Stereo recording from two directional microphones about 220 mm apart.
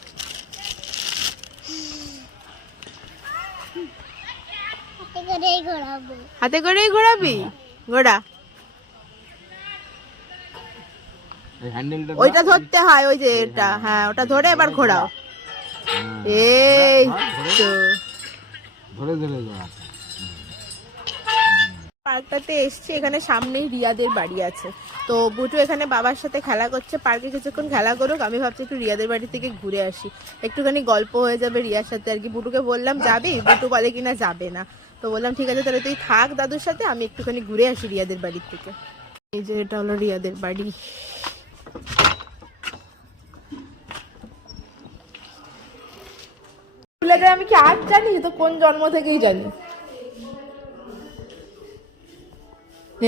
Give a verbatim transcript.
হাতে করেই ঘোরাবি ঘোড়া? ওইটা ধরতে হয়, ওই যে এটা, হ্যাঁ ওটা ধরে এবার ঘোরাও। এই তো ধরে ধরে পার্কটাতে এসছি। এখানে সামনেই রিয়াদের বাড়ি আছে, তো বুটু এখানে বাবার সাথে খেলা করছে। পার্কে কিছুক্ষণ খেলা করুক, আমি ভাবছি একটু রিয়াদের বাড়ি থেকে ঘুরে আসি, একটুখানি গল্প হয়ে যাবে রিয়ার সাথে আর কি। বুটুকে বললাম যাবি, বুটু বলে কিনা যাবে না, তো বললাম ঠিক আছে তাহলে তুই থাক দাদুর সাথে, আমি একটুখানি ঘুরে আসি রিয়াদের বাড়ির থেকে। এই যে এটা হলো রিয়াদের বাড়ি। আমি কি আজ জানি, তো কোন জন্ম থেকেই জানি।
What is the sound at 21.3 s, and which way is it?
Music, 5° right (ahead or behind).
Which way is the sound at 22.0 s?
15° right (ahead or behind).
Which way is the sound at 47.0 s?
15° right (ahead or behind).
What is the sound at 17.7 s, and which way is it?
Cowbell, 10° right (ahead or behind).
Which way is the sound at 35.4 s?
15° right (ahead or behind).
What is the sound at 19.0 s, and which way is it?
Speech, 20° right (ahead or behind).